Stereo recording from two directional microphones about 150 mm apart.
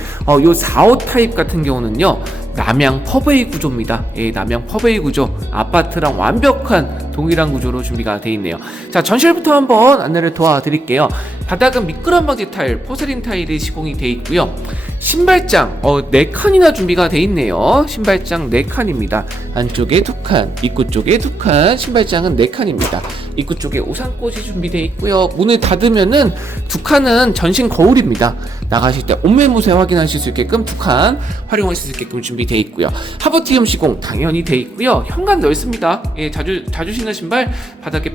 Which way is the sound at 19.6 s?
40° right (ahead or behind).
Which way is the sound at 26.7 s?
Centre (ahead or behind).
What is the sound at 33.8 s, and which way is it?
Speech, 20° right (ahead or behind).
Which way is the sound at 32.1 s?
45° right (ahead or behind).